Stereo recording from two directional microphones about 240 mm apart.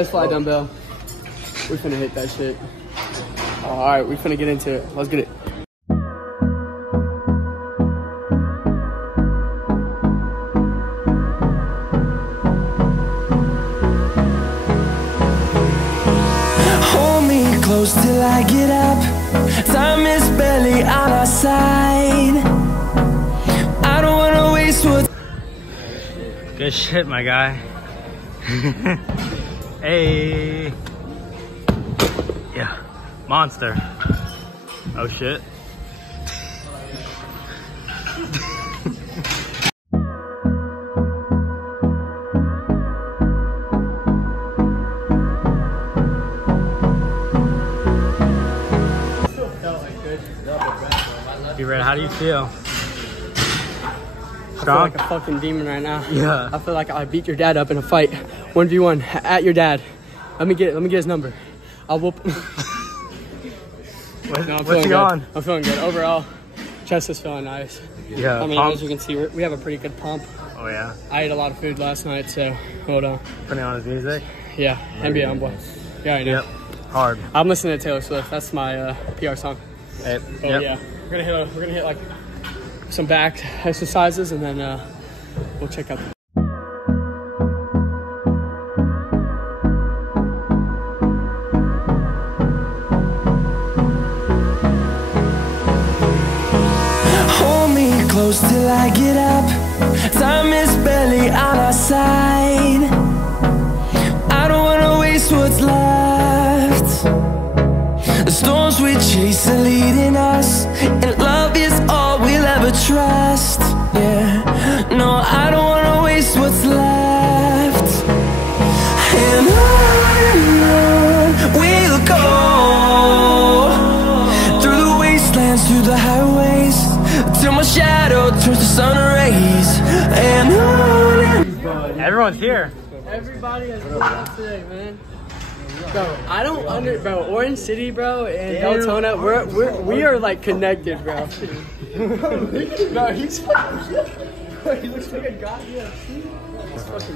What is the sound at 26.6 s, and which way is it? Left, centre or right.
A man's voice, centre.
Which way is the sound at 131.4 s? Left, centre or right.
Centre.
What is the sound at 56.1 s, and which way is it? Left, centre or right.
A man's voice, centre.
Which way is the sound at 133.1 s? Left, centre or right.
Centre.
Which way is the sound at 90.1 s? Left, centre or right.
Centre.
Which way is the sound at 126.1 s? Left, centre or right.
Centre.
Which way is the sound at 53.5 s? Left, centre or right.
Centre.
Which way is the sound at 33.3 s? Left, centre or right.
Centre.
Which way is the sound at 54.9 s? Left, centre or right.
Centre.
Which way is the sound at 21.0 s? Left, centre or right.
Centre.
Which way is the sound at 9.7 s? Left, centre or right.
Centre.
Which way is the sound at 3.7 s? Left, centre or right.
Centre.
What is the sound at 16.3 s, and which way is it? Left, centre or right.
Music, centre.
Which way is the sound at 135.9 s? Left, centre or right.
Centre.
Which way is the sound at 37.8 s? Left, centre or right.
Right.